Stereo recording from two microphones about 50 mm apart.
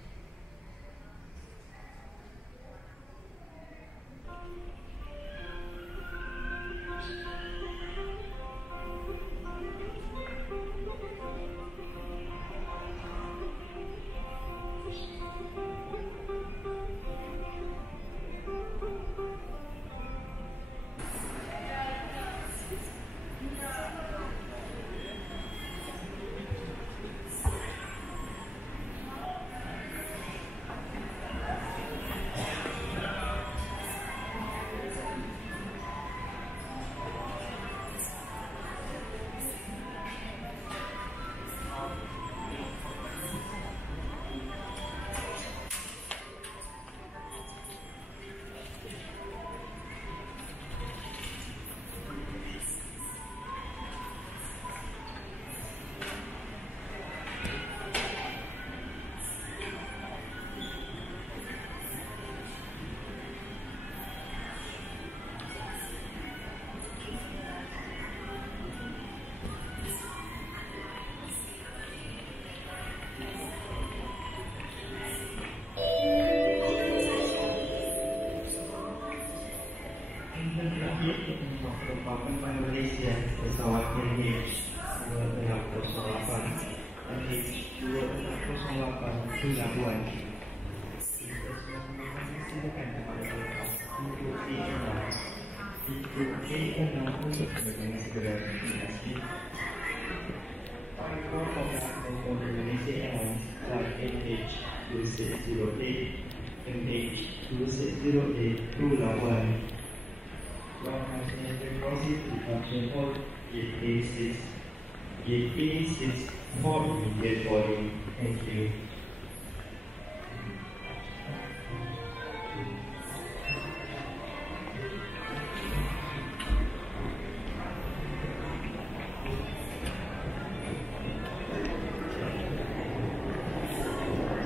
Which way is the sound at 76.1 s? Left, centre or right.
Right.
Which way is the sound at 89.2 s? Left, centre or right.
Centre.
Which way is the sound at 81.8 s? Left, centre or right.
Centre.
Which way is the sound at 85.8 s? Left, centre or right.
Left.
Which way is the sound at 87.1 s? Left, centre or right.
Centre.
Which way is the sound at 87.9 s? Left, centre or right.
Centre.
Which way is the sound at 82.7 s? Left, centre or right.
Right.